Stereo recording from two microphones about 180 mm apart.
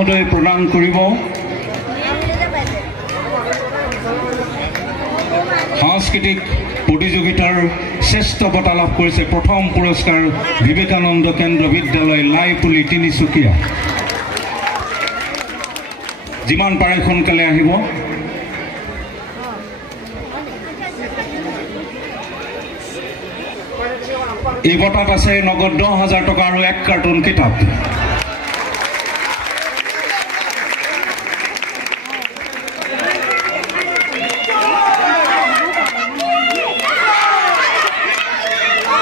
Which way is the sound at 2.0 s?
70° left (ahead or behind).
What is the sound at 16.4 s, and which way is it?
A man's voice, 60° left (ahead or behind).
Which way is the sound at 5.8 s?
60° left (ahead or behind).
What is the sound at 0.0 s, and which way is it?
A man's voice, 55° left (ahead or behind).